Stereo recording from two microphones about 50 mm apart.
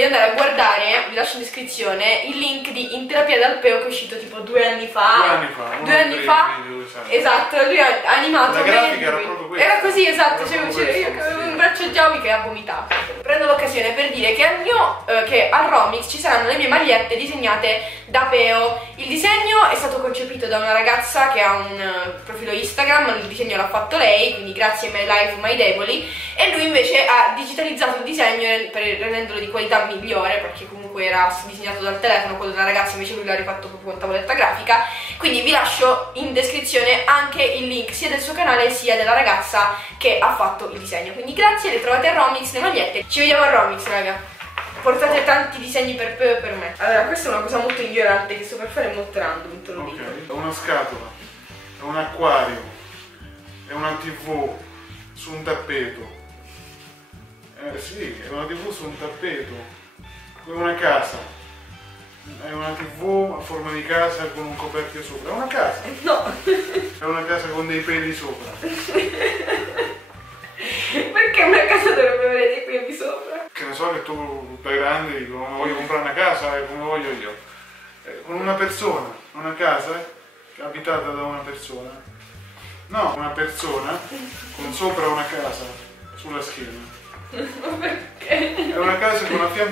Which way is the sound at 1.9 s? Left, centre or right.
Right.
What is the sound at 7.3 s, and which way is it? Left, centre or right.
A woman's voice, centre.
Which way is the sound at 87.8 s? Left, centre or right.
Centre.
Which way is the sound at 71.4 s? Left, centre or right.
Centre.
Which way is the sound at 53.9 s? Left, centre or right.
Centre.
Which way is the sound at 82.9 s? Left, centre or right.
Centre.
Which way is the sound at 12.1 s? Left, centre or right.
Centre.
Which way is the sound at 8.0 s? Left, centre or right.
Centre.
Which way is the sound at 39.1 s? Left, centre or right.
Centre.